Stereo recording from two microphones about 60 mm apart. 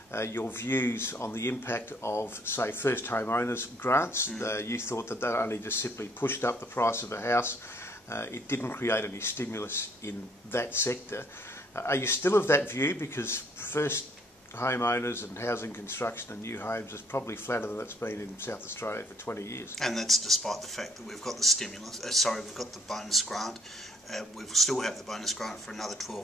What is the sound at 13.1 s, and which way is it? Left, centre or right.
Speech, left.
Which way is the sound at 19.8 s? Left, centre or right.
Centre.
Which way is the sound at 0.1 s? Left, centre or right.
Left.